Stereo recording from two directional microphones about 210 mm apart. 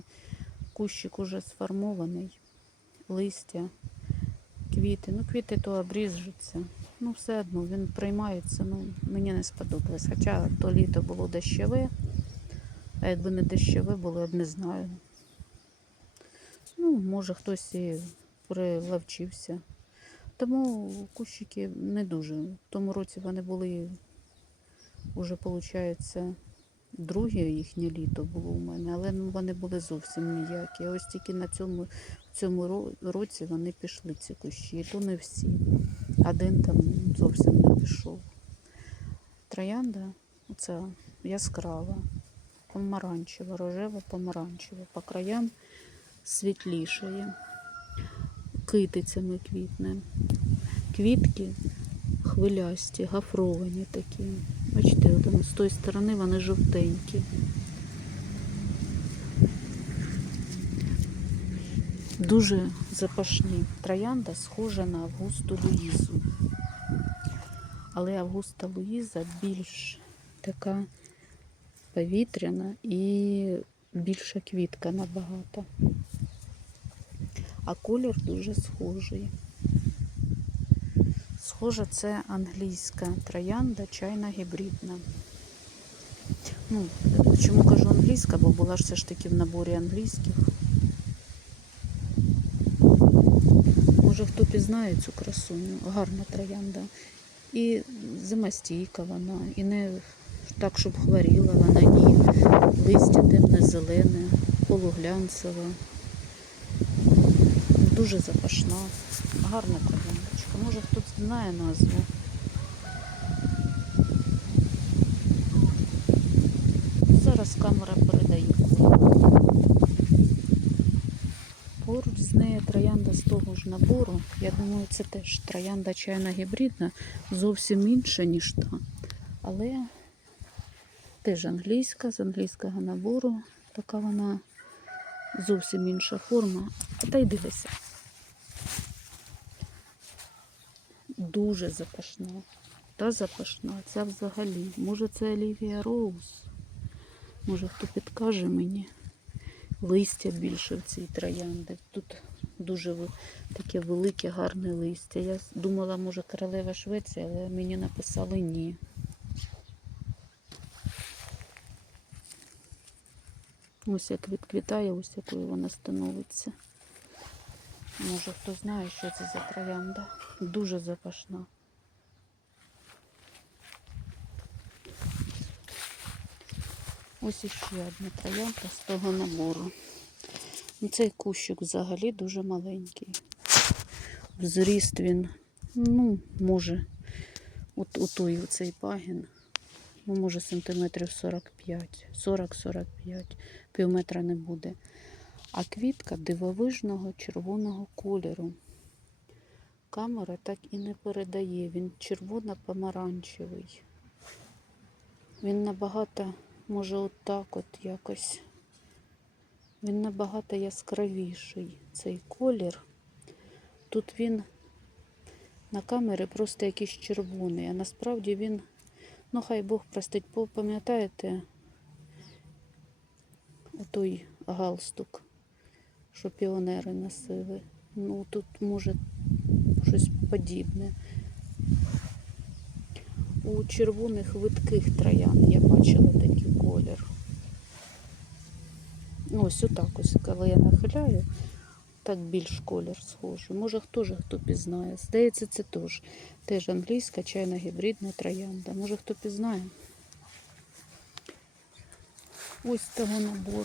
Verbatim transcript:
Кущик уже сформований, листя, квіти. Ну, квіти то обріжуться. Ну, все одно, він приймається, ну, мені не сподобалось. Хоча то літо було дощове, а якби не дощове було, я б не знаю. Ну, може, хтось і приловчився. Тому кущики не дуже. В тому році вони були, вже, виходить, друге їхнє літо було у мене, але ну, вони були зовсім ніякі. Ось тільки на цьому, в цьому році вони пішли, ці кущі. І то не всі. Один там зовсім не пішов. Троянда, оця яскрава, помаранчева, рожева, помаранчева. По краям світлішає. Китицями квітне. Квітки хвилясті, гофровані такі. Бачите, от, з тої сторони вони жовтенькі. Дуже запашні. Троянда схожа на Августу Луїзу. Але Августа Луїза більш така повітряна і більша квітка набагато. А колір дуже схожий. Схоже, це англійська троянда, чайна гібридна. Ну, чому кажу англійська, бо була ж все ж таки в наборі англійських. Може, хто пізнає цю красуню. Гарна троянда. І зимостійка вона, і не так, щоб хворіла вона, ні. Листя темне-зелене, полуглянцеве. Дуже запашна. Гарна трояндочка. Може, хтось знає назву. Зараз камера передає. Поруч з нею троянда з того ж набору. Я думаю, це теж троянда чайна гібридна. Зовсім інша, ніж та. Але теж англійська, з англійського набору. Така вона зовсім інша форма. Та й дивися. Дуже запашна. Та запашна. Ця взагалі. Може, це Олівія Роуз? Може, хто підкаже мені. Листя більше в цій троянди. Тут дуже таке велике, гарне листя. Я думала, може, королева Швеції, але мені написали ні. Ось як відквітає, ось якою вона становиться. Може, хто знає, що це за троянда. Дуже запашна. Ось іще одна троянда з того набору. Цей кущик взагалі дуже маленький. В зріст він, ну, може, от у той оцей пагін, ну, може, сантиметрів сорок п'ять, сорок-сорок п'ять, пів метра не буде. А квітка дивовижного червоного кольору. Камера так і не передає, він червоно-помаранчевий. Він набагато, може, отак от якось, він набагато яскравіший, цей колір. Тут він на камері просто якийсь червоний, а насправді він, ну хай Бог простить, пам'ятаєте отой галстук, що піонери носили? Ну тут може щось подібне. У червоних видких троянд я бачила такий колір. Ось отак ось, коли я нахиляю, так більш колір схожий. Може, хто ж хто пізнає. Здається, це теж, теж англійська чайна гібридна троянда. Може, хто пізнає. Ось того набору.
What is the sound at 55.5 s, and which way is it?
Speech, 5° right (ahead or behind).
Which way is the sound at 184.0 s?
10° left (ahead or behind).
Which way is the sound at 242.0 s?
Centre (ahead or behind).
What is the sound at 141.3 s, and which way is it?
Speech, 10° right (ahead or behind).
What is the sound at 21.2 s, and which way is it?
Speech, centre (ahead or behind).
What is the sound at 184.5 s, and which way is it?
Speech, centre (ahead or behind).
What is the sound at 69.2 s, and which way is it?
Speech, centre (ahead or behind).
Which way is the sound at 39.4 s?
Centre (ahead or behind).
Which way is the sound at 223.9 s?
Centre (ahead or behind).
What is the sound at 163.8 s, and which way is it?
Speech, 5° right (ahead or behind).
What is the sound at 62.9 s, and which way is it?
Speech, centre (ahead or behind).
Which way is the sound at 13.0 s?
Centre (ahead or behind).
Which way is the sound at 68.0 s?
Centre (ahead or behind).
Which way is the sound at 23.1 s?
Centre (ahead or behind).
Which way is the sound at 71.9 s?
Centre (ahead or behind).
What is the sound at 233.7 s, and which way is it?
Speech, centre (ahead or behind).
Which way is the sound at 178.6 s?
Centre (ahead or behind).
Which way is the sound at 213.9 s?
Centre (ahead or behind).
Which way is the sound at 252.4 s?
5° right (ahead or behind).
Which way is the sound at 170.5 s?
5° right (ahead or behind).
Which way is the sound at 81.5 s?
Centre (ahead or behind).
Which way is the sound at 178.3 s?
25° right (ahead or behind).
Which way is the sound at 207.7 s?
Centre (ahead or behind).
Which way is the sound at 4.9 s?
Centre (ahead or behind).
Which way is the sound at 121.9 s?
10° right (ahead or behind).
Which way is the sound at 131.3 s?
10° right (ahead or behind).